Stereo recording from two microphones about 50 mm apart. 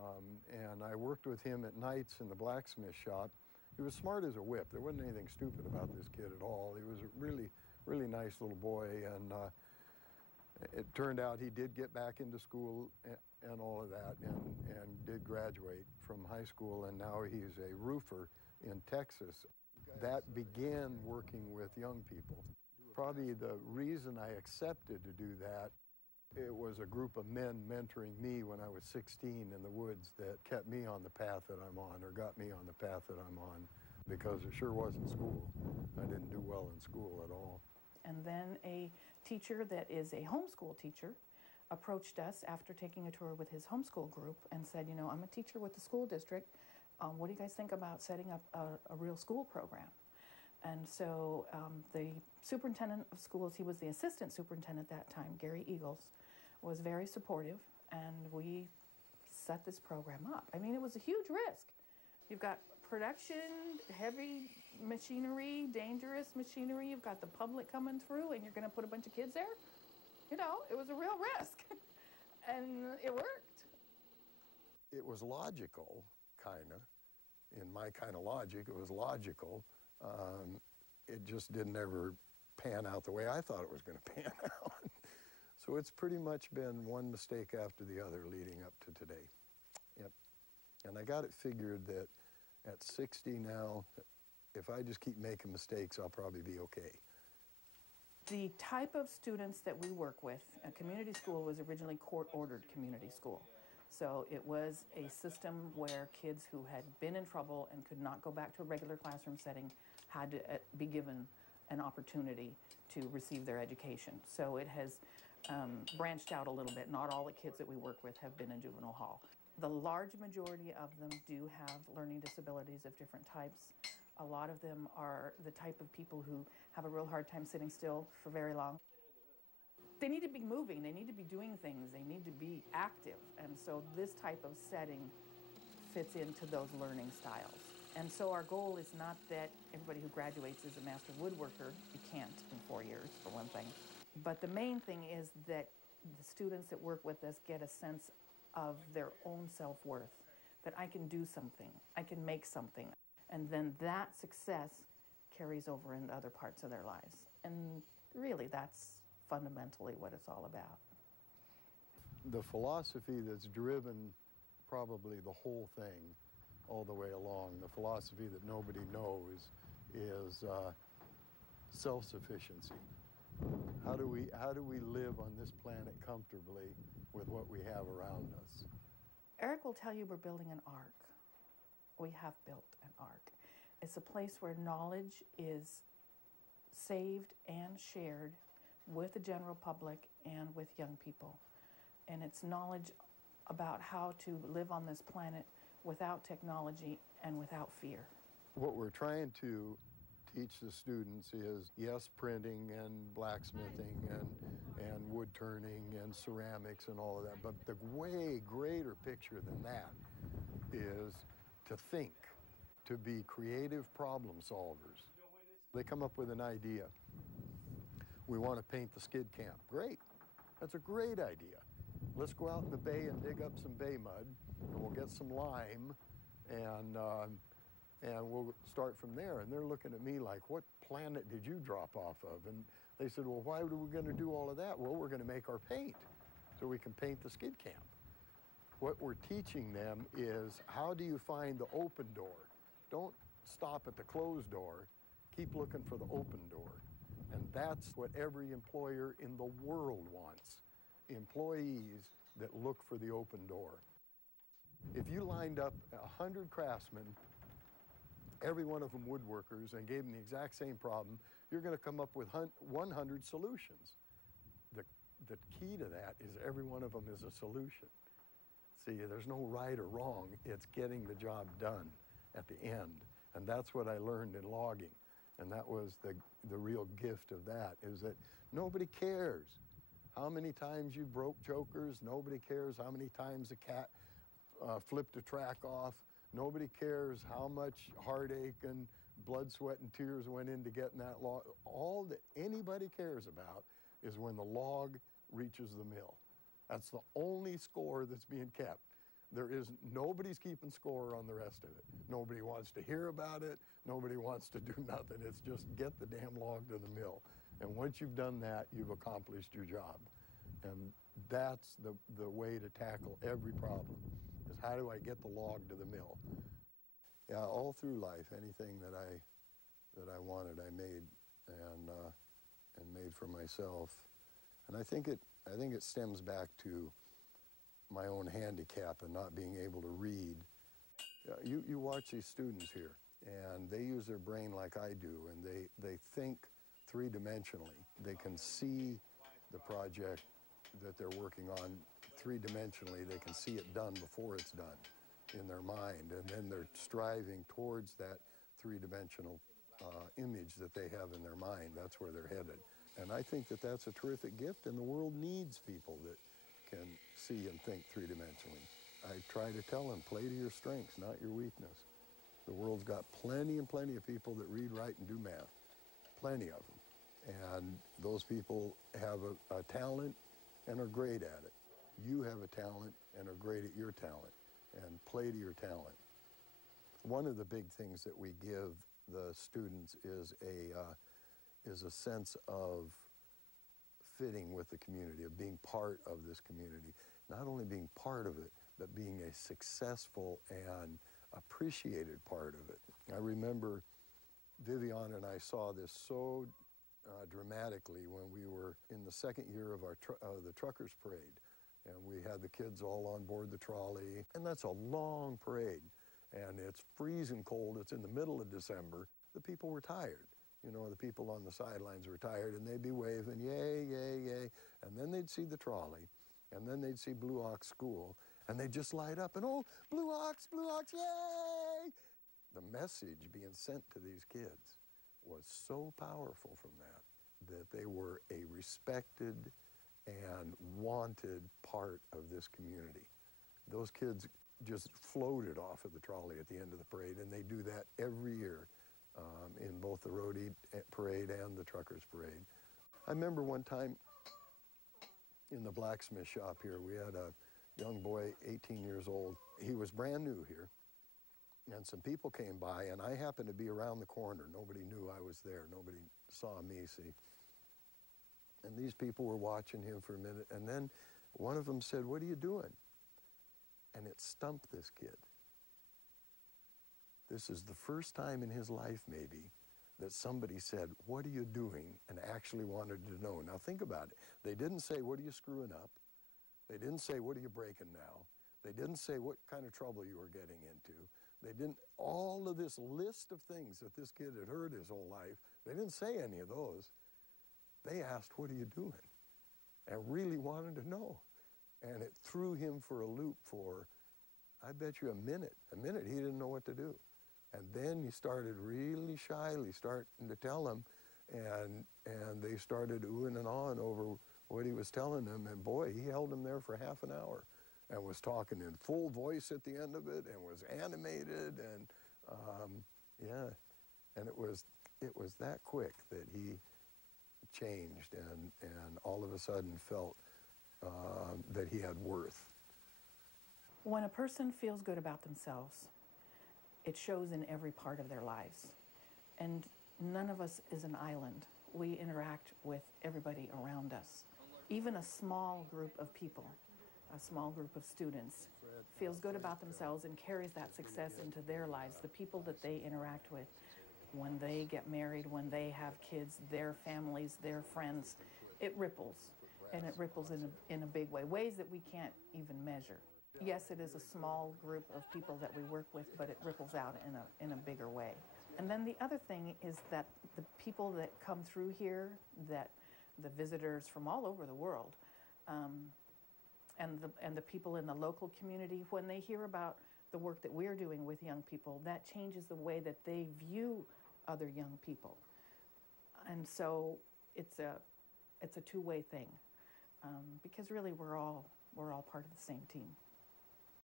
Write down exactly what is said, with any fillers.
Um, and I worked with him at nights in the blacksmith shop. He was smart as a whip. There wasn't anything stupid about this kid at all. He was a really, really nice little boy, and uh, it turned out he did get back into school and, and all of that, and, and did graduate from high school, and now he's a roofer in Texas. That began working with young people. Probably the reason I accepted to do that, it was a group of men mentoring me when I was sixteen in the woods that kept me on the path that I'm on, or got me on the path that I'm on, because it sure wasn't school. I didn't do well in school at all. And then a teacher that is a homeschool teacher approached us after taking a tour with his homeschool group and said, you know, I'm a teacher with the school district. Um, what do you guys think about setting up a, a real school program? And so um, the superintendent of schools, he was the assistant superintendent at that time, Gary Eagles, was very supportive, and we set this program up. I mean, it was a huge risk. You've got production, heavy machinery, dangerous machinery, you've got the public coming through, and you're going to put a bunch of kids there? You know, it was a real risk, and it worked. It was logical, kind of. In my kind of logic, it was logical. Um, it just didn't ever pan out the way I thought it was going to pan out. So it's pretty much been one mistake after the other leading up to today. Yep. And I got it figured that at sixty now, if I just keep making mistakes, I'll probably be okay. The type of students that we work with, a community school was originally court-ordered community school. So it was a system where kids who had been in trouble and could not go back to a regular classroom setting had to be given an opportunity to receive their education. So it has um, branched out a little bit. Not all the kids that we work with have been in juvenile hall. The large majority of them do have learning disabilities of different types. A lot of them are the type of people who have a real hard time sitting still for very long. They need to be moving, they need to be doing things, they need to be active. And so this type of setting fits into those learning styles. And so our goal is not that everybody who graduates is a master woodworker. You can't in four years, for one thing. But the main thing is that the students that work with us get a sense of their own self-worth, that I can do something, I can make something. And then that success carries over into other parts of their lives. And really, that's fundamentally what it's all about. The philosophy that's driven probably the whole thing all the way along, the philosophy that nobody knows, is uh, self-sufficiency. How do we, how do we live on this planet comfortably with what we have around us? Eric will tell you we're building an ark. We have built an ark. It's a place where knowledge is saved and shared with the general public and with young people. And it's knowledge about how to live on this planet without technology and without fear. What we're trying to teach the students is, yes, printing and blacksmithing and, and wood turning and ceramics and all of that, but the way greater picture than that is to think, to be creative problem solvers. They come up with an idea. We want to paint the skid camp. Great. That's a great idea. Let's go out in the bay and dig up some bay mud, and we'll get some lime, and, uh, and we'll start from there. And they're looking at me like, what planet did you drop off of? And they said, well, why are we going to do all of that? Well, we're going to make our paint so we can paint the skid camp. What we're teaching them is, how do you find the open door? Don't stop at the closed door. Keep looking for the open door. And that's what every employer in the world wants. Employees that look for the open door. If you lined up a hundred craftsmen, every one of them woodworkers, and gave them the exact same problem, you're going to come up with one hundred solutions. The, the key to that is every one of them is a solution. See, there's no right or wrong. It's getting the job done at the end. And that's what I learned in logging. And that was the, the real gift of that, is that nobody cares how many times you broke jokers. Nobody cares how many times the cat uh, flipped a track off. Nobody cares how much heartache and blood, sweat, and tears went into getting that log. All that anybody cares about is when the log reaches the mill. That's the only score that's being kept. There is, nobody's keeping score on the rest of it. Nobody wants to hear about it. Nobody wants to do nothing. It's just get the damn log to the mill. And once you've done that, you've accomplished your job. And that's the, the way to tackle every problem, is how do I get the log to the mill? Yeah, all through life, anything that I, that I wanted, I made, and, uh, and made for myself. And I think, it, I think it stems back to my own handicap and not being able to read. You, you watch these students here, and they use their brain like I do, and they, they think three-dimensionally. They can see the project that they're working on three-dimensionally. They can see it done before it's done in their mind, and then they're striving towards that three-dimensional uh, image that they have in their mind. That's where they're headed. And I think that that's a terrific gift, and the world needs people that can see and think three-dimensionally. I try to tell them, play to your strengths, not your weakness. The world's got plenty and plenty of people that read, write, and do math. Plenty of them. And those people have a, a talent and are great at it. You have a talent and are great at your talent, and play to your talent. One of the big things that we give the students is a, uh, is a sense of fitting with the community, of being part of this community. Not only being part of it, but being a successful and appreciated part of it. I remember Vivian and I saw this so uh, dramatically when we were in the second year of our tr uh, the Truckers Parade. And we had the kids all on board the trolley. And that's a long parade. And it's freezing cold. It's in the middle of December. The people were tired. You know, the people on the sidelines were tired, and they'd be waving, yay, yay, yay. And then they'd see the trolley, and then they'd see Blue Ox School, and they'd just light up, and oh, Blue Ox, Blue Ox, yay! The message being sent to these kids was so powerful from that, that they were a respected and wanted part of this community. Those kids just floated off of the trolley at the end of the parade, and they do that every year. Um, in both the Roadie Parade and the Truckers Parade. I remember one time in the blacksmith shop here, we had a young boy, eighteen years old. He was brand new here, and some people came by, and I happened to be around the corner. Nobody knew I was there. Nobody saw me, see. And these people were watching him for a minute, and then one of them said, "What are you doing?" And it stumped this kid. This is the first time in his life, maybe, that somebody said, "What are you doing?" and actually wanted to know. Now think about it. They didn't say, "What are you screwing up?" They didn't say, "What are you breaking now?" They didn't say what kind of trouble you were getting into. They didn't, all of this list of things that this kid had heard his whole life, they didn't say any of those. They asked, "What are you doing?" and really wanted to know. And it threw him for a loop for, I bet you, a minute. A minute, he didn't know what to do. And then he started really shyly starting to tell them, and, and they started oohing and ahhing over what he was telling them, and boy, he held them there for half an hour and was talking in full voice at the end of it and was animated, and um, yeah, and it was, it was that quick that he changed and, and all of a sudden felt uh, that he had worth. When a person feels good about themselves, it shows in every part of their lives. And none of us is an island. We interact with everybody around us. Even a small group of people, a small group of students, feels good about themselves and carries that success into their lives. The people that they interact with, when they get married, when they have kids, their families, their friends, it ripples. And it ripples in a, in a big way, ways that we can't even measure. Yes, it is a small group of people that we work with, but it ripples out in a, in a bigger way. And then the other thing is that the people that come through here, that the visitors from all over the world, um, and, the, and the people in the local community, when they hear about the work that we're doing with young people, that changes the way that they view other young people. And so it's a, it's a two-way thing, um, because really we're all, we're all part of the same team.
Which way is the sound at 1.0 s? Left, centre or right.
Left.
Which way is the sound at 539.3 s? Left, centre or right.
Left.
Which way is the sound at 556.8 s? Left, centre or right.
Centre.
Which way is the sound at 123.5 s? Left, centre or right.
Centre.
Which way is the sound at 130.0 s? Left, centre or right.
Left.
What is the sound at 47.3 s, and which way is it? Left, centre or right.
Speech, centre.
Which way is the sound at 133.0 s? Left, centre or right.
Centre.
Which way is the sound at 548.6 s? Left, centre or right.
Centre.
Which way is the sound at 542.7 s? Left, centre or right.
Left.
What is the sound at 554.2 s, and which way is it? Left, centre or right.
A woman's voice, left.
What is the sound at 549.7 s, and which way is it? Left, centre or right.
Speech, left.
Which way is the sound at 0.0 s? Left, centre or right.
Left.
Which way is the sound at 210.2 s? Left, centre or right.
Left.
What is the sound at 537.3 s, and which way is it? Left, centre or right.
Speech, left.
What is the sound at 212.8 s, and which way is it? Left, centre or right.
Speech, left.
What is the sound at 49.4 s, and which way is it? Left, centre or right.
Speech, left.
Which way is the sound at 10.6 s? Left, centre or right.
Centre.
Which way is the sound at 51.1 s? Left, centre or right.
Left.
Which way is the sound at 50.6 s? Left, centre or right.
Centre.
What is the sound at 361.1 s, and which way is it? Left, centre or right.
Speech, left.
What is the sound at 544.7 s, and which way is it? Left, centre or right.
A woman's voice, left.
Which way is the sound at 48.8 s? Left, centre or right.
Left.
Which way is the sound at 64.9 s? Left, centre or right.
Centre.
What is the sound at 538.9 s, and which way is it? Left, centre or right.
A woman's voice, left.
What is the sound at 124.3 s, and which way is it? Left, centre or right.
Speech, left.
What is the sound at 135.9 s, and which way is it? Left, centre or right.
Speech, centre.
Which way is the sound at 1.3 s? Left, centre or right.
Centre.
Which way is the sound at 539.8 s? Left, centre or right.
Left.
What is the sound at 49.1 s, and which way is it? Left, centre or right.
Speech, centre.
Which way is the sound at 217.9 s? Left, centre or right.
Centre.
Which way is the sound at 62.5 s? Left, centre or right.
Left.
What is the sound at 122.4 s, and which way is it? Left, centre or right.
Speech, left.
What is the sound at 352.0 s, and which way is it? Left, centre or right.
Speech, left.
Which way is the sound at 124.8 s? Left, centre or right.
Left.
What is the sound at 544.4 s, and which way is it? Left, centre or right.
Speech, left.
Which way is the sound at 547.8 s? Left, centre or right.
Left.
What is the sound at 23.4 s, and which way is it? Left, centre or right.
Speech, left.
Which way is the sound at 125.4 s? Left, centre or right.
Left.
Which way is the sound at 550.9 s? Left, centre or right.
Left.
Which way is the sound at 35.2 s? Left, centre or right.
Left.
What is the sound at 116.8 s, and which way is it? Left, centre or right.
Speech, left.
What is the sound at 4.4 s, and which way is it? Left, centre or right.
Speech, left.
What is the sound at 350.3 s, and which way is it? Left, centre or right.
Speech, centre.